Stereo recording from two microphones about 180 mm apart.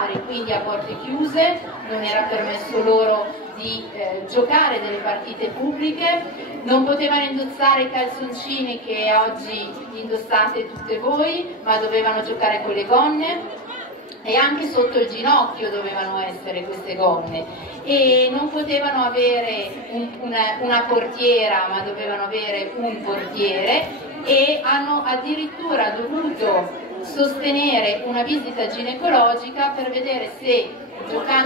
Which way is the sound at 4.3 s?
55° left (ahead or behind).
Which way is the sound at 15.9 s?
55° left (ahead or behind).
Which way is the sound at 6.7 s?
55° left (ahead or behind).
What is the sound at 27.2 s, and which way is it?
A woman's voice, 55° left (ahead or behind).